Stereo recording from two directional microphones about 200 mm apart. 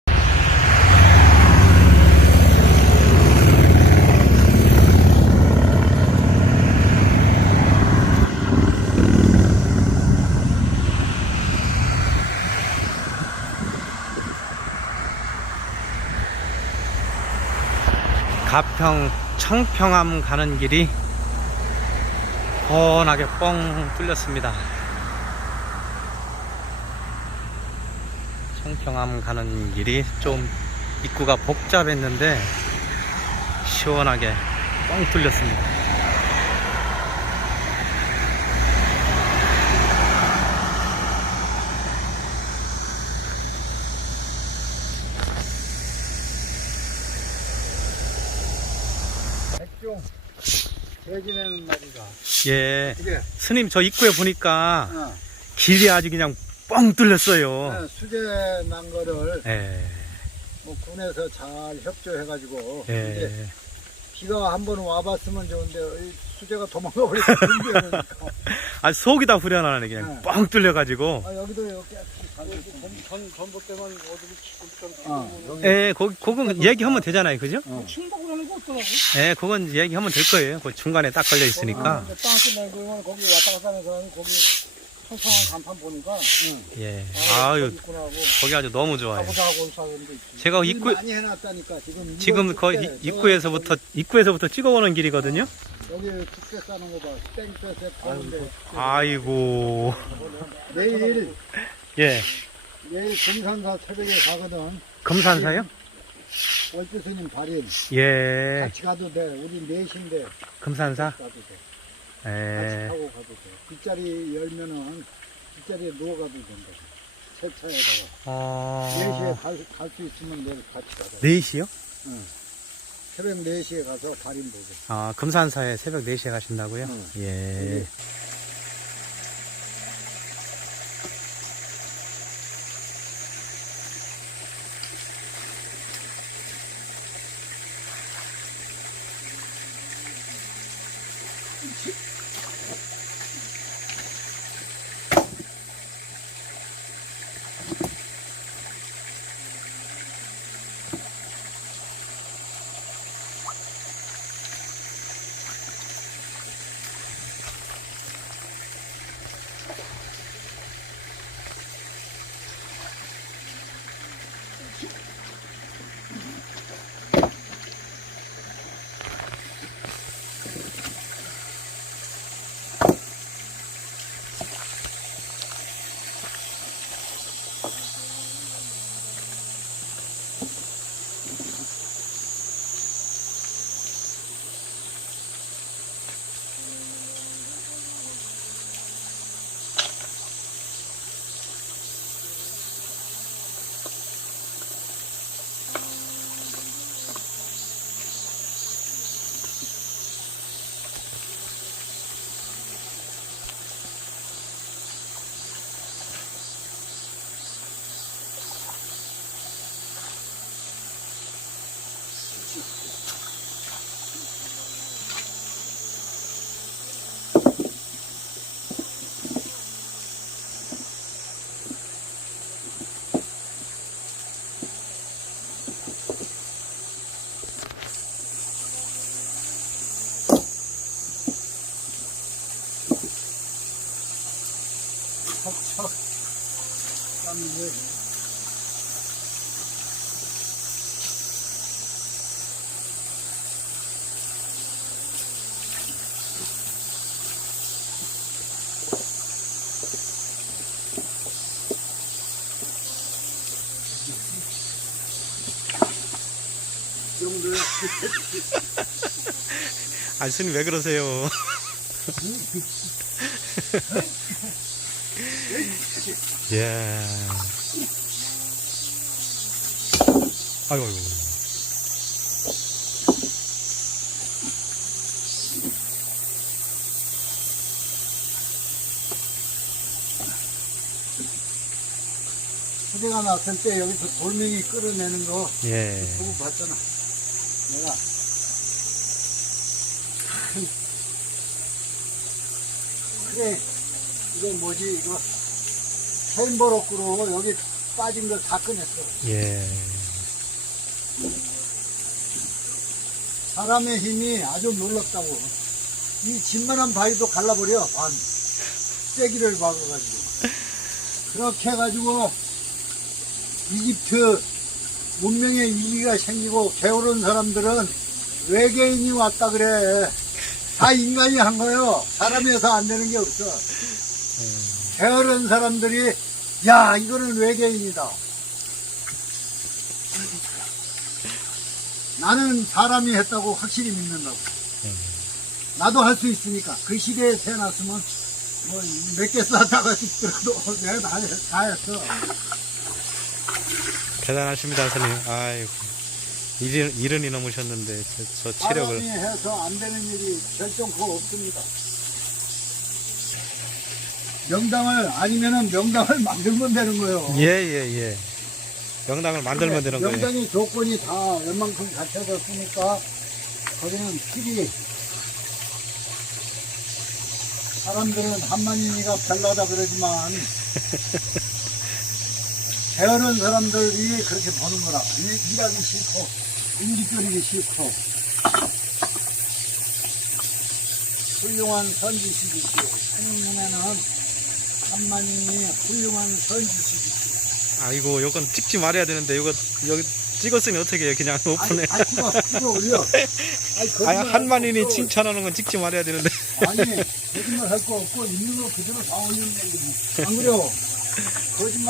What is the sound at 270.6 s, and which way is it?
Cricket, 5° right (ahead or behind).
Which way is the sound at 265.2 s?
Centre (ahead or behind).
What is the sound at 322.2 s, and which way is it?
Speech, centre (ahead or behind).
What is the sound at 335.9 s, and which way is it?
Speech, 15° left (ahead or behind).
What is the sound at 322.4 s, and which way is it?
Speech, 20° left (ahead or behind).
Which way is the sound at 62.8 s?
10° left (ahead or behind).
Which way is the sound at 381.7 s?
15° left (ahead or behind).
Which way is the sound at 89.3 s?
40° right (ahead or behind).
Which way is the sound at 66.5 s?
10° left (ahead or behind).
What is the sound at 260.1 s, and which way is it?
Speech, centre (ahead or behind).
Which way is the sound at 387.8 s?
5° right (ahead or behind).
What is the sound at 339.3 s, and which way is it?
Speech, 15° left (ahead or behind).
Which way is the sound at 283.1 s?
15° left (ahead or behind).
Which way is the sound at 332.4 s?
5° left (ahead or behind).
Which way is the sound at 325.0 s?
15° left (ahead or behind).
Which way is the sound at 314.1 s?
15° left (ahead or behind).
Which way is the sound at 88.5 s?
5° left (ahead or behind).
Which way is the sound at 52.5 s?
5° left (ahead or behind).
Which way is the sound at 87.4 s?
Centre (ahead or behind).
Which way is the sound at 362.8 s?
Centre (ahead or behind).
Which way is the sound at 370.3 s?
5° right (ahead or behind).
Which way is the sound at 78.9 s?
Centre (ahead or behind).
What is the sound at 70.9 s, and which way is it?
Speech, 10° left (ahead or behind).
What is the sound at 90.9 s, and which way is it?
Speech, 50° right (ahead or behind).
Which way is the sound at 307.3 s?
15° left (ahead or behind).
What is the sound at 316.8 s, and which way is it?
Speech, 10° left (ahead or behind).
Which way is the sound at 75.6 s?
10° left (ahead or behind).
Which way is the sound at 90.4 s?
5° left (ahead or behind).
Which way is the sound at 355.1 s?
Centre (ahead or behind).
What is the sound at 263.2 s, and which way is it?
Hiss, centre (ahead or behind).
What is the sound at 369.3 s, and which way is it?
Speech, 10° left (ahead or behind).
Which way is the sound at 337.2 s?
10° left (ahead or behind).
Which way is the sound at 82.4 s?
20° right (ahead or behind).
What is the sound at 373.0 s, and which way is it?
Speech, 10° left (ahead or behind).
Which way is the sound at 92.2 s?
5° left (ahead or behind).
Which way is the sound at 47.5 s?
45° right (ahead or behind).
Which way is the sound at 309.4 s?
15° left (ahead or behind).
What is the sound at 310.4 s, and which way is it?
Speech, 5° right (ahead or behind).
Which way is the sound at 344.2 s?
5° right (ahead or behind).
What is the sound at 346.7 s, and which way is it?
Speech, centre (ahead or behind).